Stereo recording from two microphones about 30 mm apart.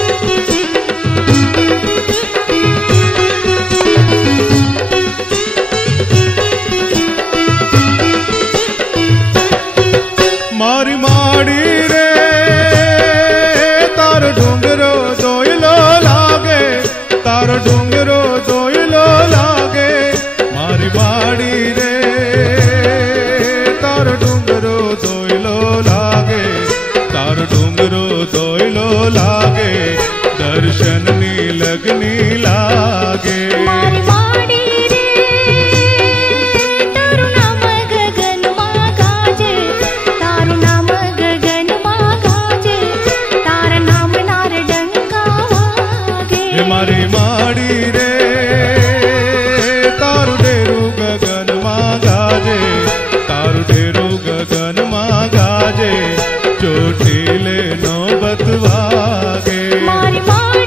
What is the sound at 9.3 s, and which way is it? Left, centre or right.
Music, left.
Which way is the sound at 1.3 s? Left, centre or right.
Left.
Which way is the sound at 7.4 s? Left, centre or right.
Left.